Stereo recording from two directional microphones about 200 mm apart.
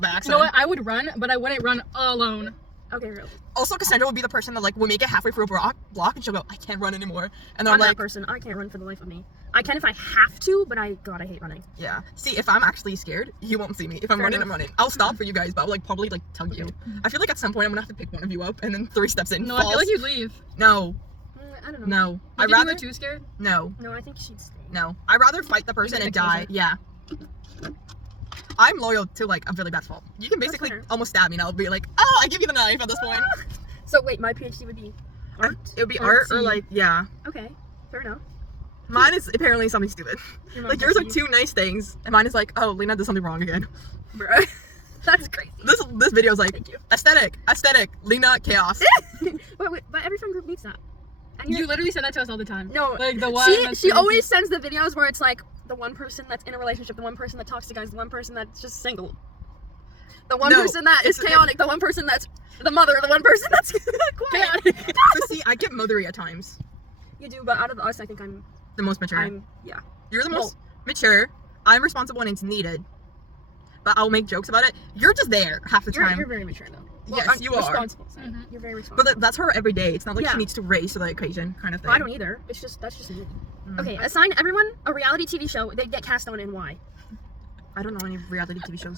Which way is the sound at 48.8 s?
10° right (ahead or behind).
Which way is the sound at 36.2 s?
10° left (ahead or behind).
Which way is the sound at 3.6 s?
15° left (ahead or behind).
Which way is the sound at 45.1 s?
10° right (ahead or behind).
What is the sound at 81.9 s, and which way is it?
Speech, 10° right (ahead or behind).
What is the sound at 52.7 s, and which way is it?
Speech, 10° right (ahead or behind).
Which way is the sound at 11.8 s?
15° left (ahead or behind).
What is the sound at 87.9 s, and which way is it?
Speech, 10° left (ahead or behind).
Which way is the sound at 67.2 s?
10° right (ahead or behind).